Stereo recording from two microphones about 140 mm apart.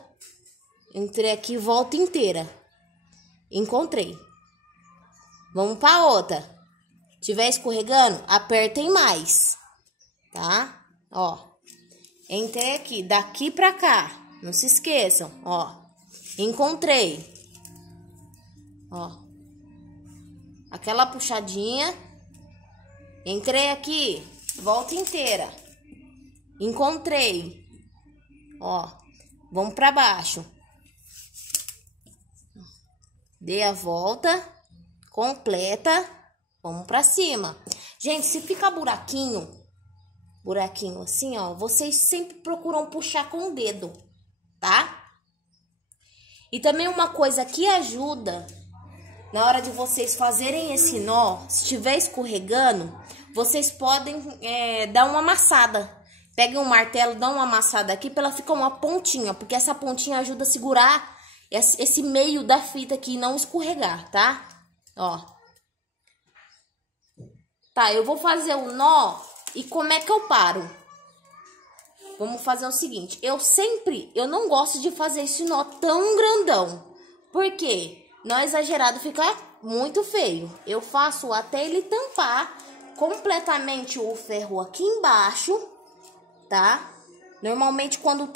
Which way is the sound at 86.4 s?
75° right (ahead or behind).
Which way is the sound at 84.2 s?
55° right (ahead or behind).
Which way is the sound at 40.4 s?
55° right (ahead or behind).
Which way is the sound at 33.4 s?
55° right (ahead or behind).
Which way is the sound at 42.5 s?
35° right (ahead or behind).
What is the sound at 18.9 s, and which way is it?
Speech, 40° right (ahead or behind).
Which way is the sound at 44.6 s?
45° right (ahead or behind).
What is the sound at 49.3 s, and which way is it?
A woman's voice, 55° right (ahead or behind).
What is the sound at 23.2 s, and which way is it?
Speech, 40° right (ahead or behind).